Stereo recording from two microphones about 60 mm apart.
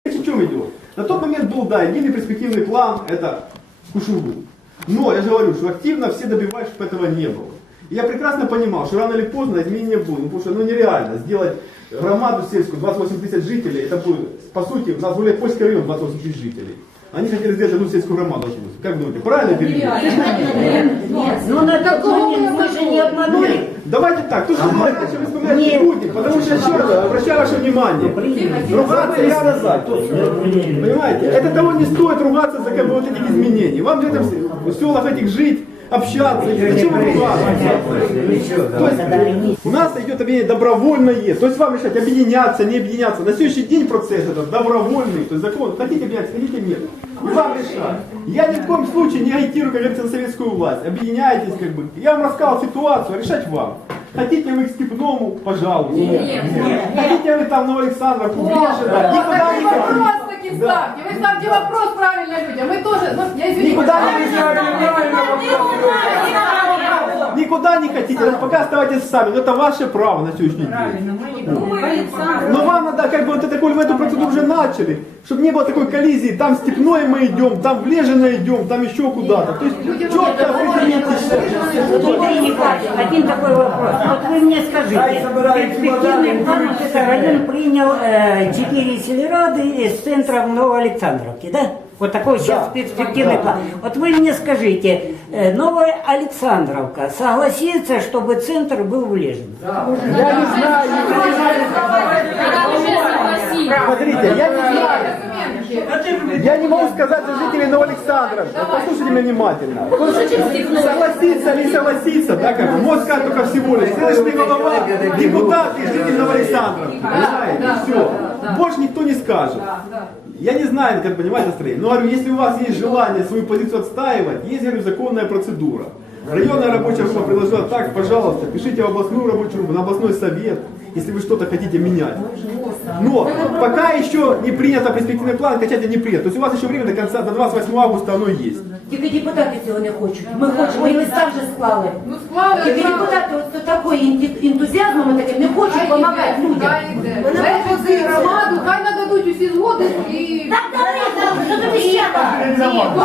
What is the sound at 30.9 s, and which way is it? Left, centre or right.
Speech, centre.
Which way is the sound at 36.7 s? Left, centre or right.
Centre.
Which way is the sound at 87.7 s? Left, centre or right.
Right.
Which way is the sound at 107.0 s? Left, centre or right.
Left.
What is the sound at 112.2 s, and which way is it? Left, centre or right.
Speech, left.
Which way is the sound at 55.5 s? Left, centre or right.
Centre.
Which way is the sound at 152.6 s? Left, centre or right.
Centre.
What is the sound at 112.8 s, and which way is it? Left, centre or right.
A man's voice, centre.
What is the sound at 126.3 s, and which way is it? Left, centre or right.
A man's voice, centre.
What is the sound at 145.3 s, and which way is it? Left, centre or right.
A woman's voice, centre.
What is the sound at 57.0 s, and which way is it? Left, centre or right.
A man's voice, centre.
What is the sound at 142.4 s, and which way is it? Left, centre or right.
A woman's voice, centre.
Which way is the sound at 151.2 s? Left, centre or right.
Right.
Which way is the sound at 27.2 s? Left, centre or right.
Centre.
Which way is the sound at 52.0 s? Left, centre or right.
Centre.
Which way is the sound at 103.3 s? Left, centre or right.
Centre.